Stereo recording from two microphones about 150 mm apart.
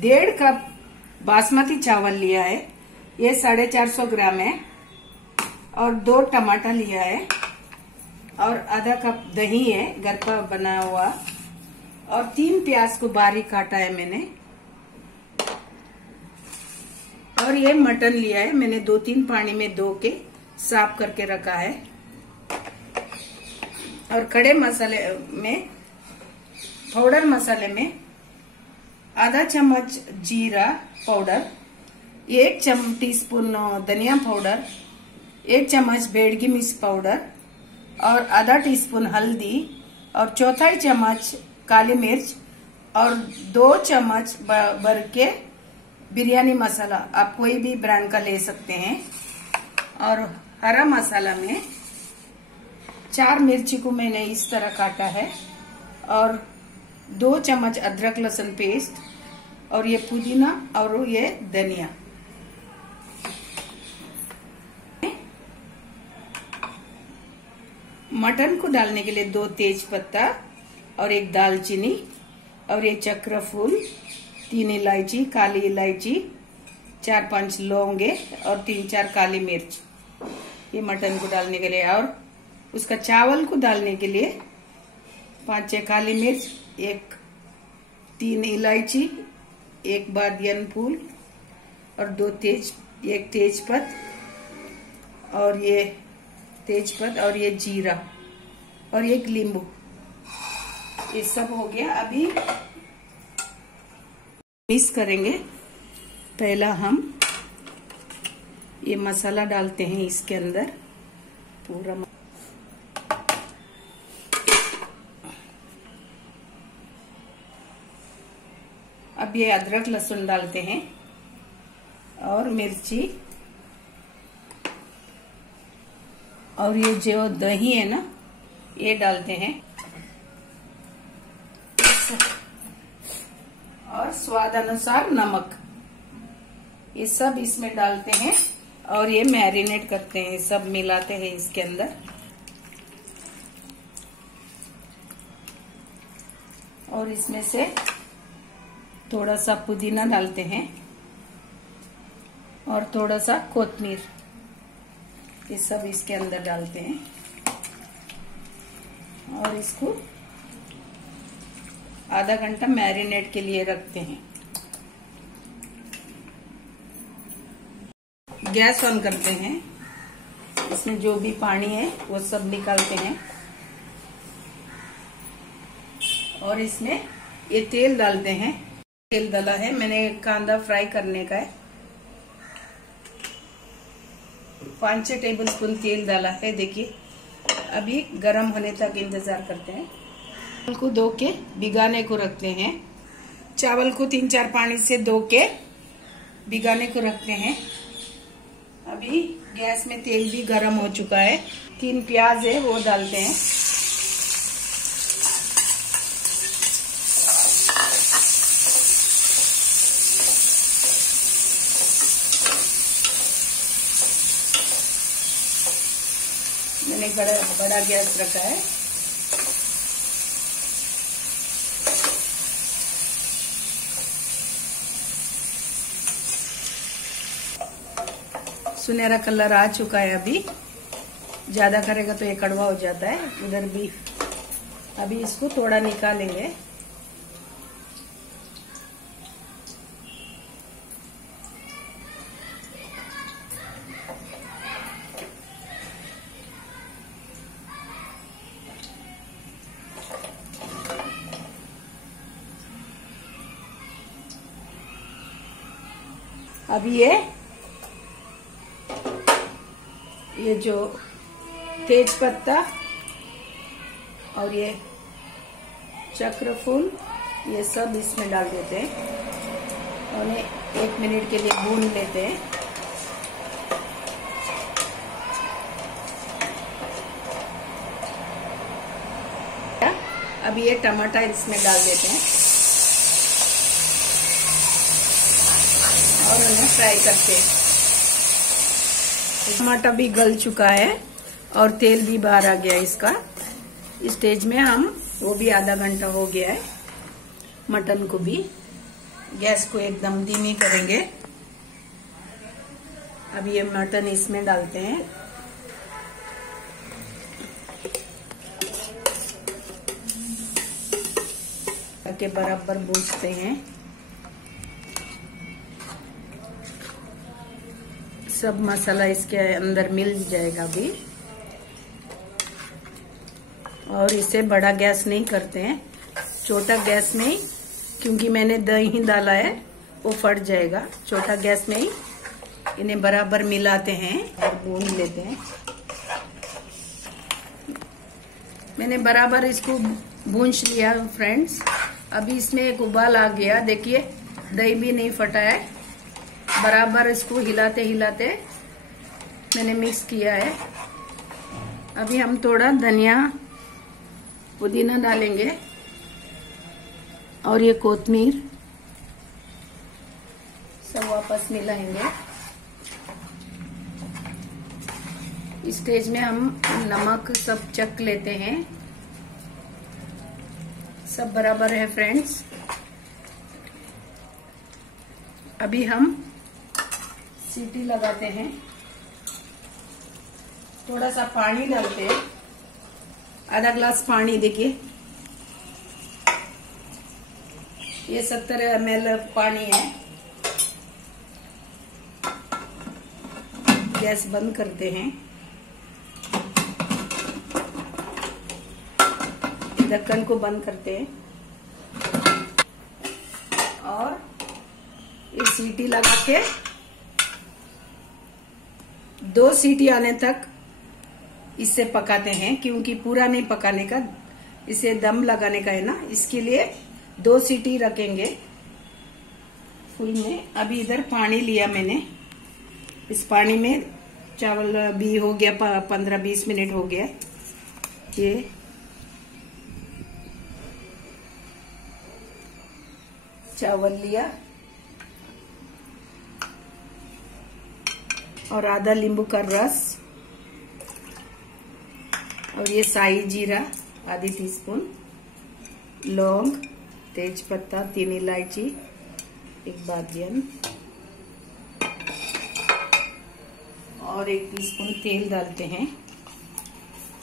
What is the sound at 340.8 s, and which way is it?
A woman's voice, 90° left.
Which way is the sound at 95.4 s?
80° left.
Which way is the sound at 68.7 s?
50° left (ahead or behind).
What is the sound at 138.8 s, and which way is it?
A woman's voice, 40° left (ahead or behind).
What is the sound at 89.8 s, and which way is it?
Speech, 75° left (ahead or behind).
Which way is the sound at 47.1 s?
70° left (ahead or behind).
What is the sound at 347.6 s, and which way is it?
A woman's voice, 90° left.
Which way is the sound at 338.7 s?
90° left.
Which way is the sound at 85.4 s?
55° left (ahead or behind).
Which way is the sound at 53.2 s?
50° left (ahead or behind).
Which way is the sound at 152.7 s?
35° left (ahead or behind).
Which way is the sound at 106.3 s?
55° left (ahead or behind).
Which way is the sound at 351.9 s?
90° left.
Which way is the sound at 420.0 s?
65° left (ahead or behind).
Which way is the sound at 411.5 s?
65° left (ahead or behind).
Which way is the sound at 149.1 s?
45° left (ahead or behind).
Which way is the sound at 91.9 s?
80° left.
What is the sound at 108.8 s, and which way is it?
A woman's voice, 65° left (ahead or behind).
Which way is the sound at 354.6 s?
55° left (ahead or behind).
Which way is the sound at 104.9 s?
55° left (ahead or behind).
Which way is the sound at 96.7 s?
65° left (ahead or behind).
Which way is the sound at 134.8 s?
35° left (ahead or behind).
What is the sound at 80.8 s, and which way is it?
A woman's voice, 45° left (ahead or behind).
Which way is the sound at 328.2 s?
90° left.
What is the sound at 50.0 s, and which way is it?
A woman's voice, 90° left.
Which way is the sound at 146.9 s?
40° left (ahead or behind).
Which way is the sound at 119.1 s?
50° left (ahead or behind).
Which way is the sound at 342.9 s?
90° left.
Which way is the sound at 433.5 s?
60° left (ahead or behind).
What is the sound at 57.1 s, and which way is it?
A woman's voice, 50° left (ahead or behind).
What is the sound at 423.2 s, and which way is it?
Speech, 55° left (ahead or behind).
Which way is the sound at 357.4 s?
40° left (ahead or behind).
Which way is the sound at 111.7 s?
50° left (ahead or behind).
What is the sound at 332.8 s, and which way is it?
Speech, 75° left (ahead or behind).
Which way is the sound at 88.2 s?
65° left (ahead or behind).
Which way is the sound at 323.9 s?
90° left.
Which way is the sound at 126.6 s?
35° left (ahead or behind).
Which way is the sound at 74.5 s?
45° left (ahead or behind).